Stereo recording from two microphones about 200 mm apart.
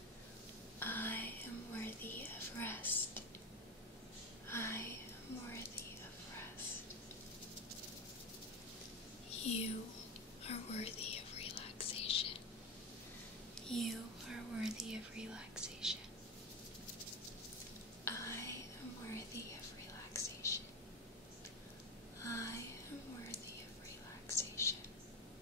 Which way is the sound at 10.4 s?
30° left (ahead or behind).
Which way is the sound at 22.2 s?
15° left (ahead or behind).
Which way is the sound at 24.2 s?
15° left (ahead or behind).